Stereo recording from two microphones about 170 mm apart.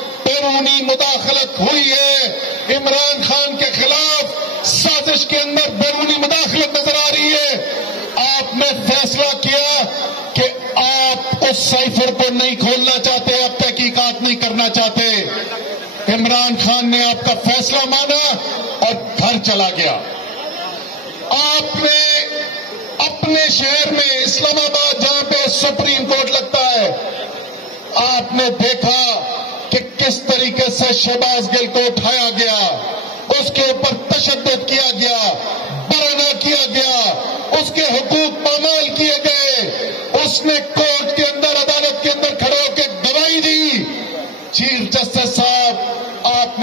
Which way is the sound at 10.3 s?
50° left (ahead or behind).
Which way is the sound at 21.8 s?
70° left (ahead or behind).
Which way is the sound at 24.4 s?
40° left (ahead or behind).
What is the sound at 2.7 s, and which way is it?
A man's voice, 45° left (ahead or behind).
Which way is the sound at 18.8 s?
40° left (ahead or behind).